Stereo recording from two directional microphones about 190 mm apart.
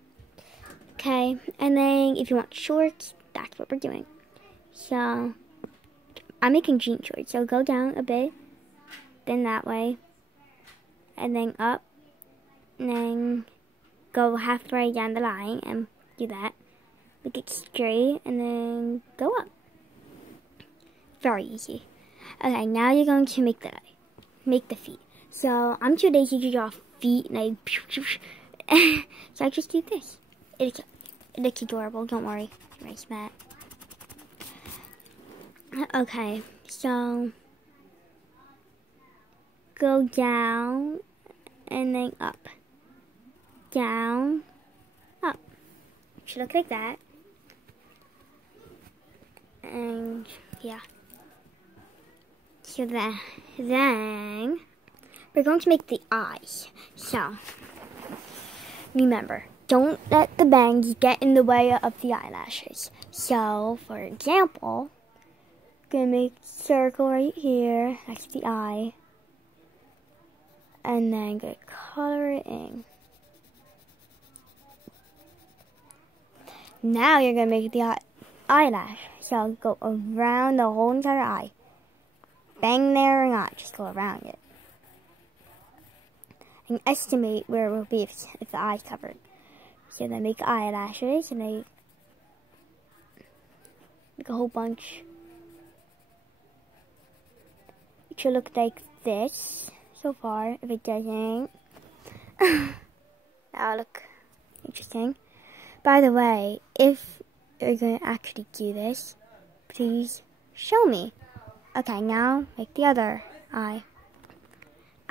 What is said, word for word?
Okay, and then if you want shorts, that's what we're doing. So, I'm making jean shorts, so go down a bit, then that way, and then up, and then go halfway down the line, and do that. Make it straight, and then go up. Very easy. Okay, now you're going to make the make the feet. So, I'm too lazy to draw feet, and I, so I just do this. It's, it looks adorable, don't worry. Very smart. Okay, so go down and then up. Down, up. Should look like that. And yeah. So then, then we're going to make the eyes. So remember, don't let the bangs get in the way of the eyelashes. So, for example, I'm going to make a circle right here. That's the eye. And then I'm going to color it in. Now you're going to make the eye eyelash. So, go around the whole entire eye. Bang there or not, just go around it. And estimate where it will be if, if the eye's covered. So then make eyelashes, and I make a whole bunch. It should look like this so far. If it doesn't, that'll look interesting. By the way, if you're going to actually do this, please show me. Okay, now make the other eye.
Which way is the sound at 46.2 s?
15° right (ahead or behind).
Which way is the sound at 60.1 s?
20° right (ahead or behind).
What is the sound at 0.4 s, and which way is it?
Speech, centre (ahead or behind).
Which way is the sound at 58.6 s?
Centre (ahead or behind).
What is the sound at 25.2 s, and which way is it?
A woman's voice, 10° left (ahead or behind).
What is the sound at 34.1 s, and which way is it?
Fusillade, centre (ahead or behind).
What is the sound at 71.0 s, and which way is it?
Speech, 10° right (ahead or behind).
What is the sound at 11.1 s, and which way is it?
A woman's voice, 10° right (ahead or behind).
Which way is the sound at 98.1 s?
10° right (ahead or behind).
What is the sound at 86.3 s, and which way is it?
A woman's voice, 10° right (ahead or behind).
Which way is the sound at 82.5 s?
15° right (ahead or behind).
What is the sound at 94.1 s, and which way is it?
Speech, 5° right (ahead or behind).